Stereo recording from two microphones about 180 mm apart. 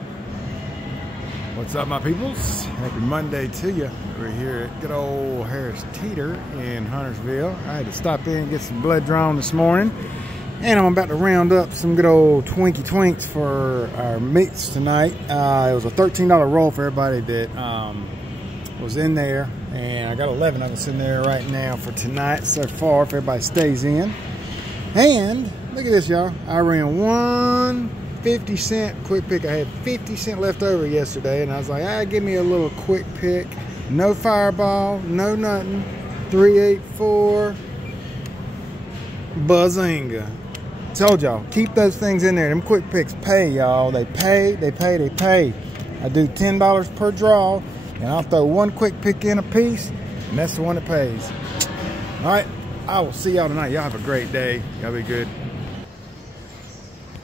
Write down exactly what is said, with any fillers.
What's up, my peoples? Happy Monday to you. We're here at good old Harris Teeter in Huntersville. I had to stop in and get some blood drawn this morning. And I'm about to round up some good old Twinkie Twinks for our meats tonight. Uh, it was a thirteen dollar roll for everybody that um, was in there. And I got eleven of us in there right now for tonight so far, if everybody stays in. And look at this, y'all. I ran one fifty cent quick pick. I had fifty cent left over yesterday, and I was like, ah, give me a little quick pick. No fireball, no nothing. three eighty-four Bazinga. Told y'all, keep those things in there. Them quick picks pay, y'all. They pay, they pay, they pay. I do ten dollars per draw, and I'll throw one quick pick in a piece, and that's the one that pays. All right, I will see y'all tonight. Y'all have a great day. Y'all be good.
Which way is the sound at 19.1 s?
15° right (ahead or behind).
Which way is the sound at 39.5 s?
5° right (ahead or behind).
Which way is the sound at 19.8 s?
25° right (ahead or behind).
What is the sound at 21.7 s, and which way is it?
Speech, 10° right (ahead or behind).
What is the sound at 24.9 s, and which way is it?
Speech, 25° right (ahead or behind).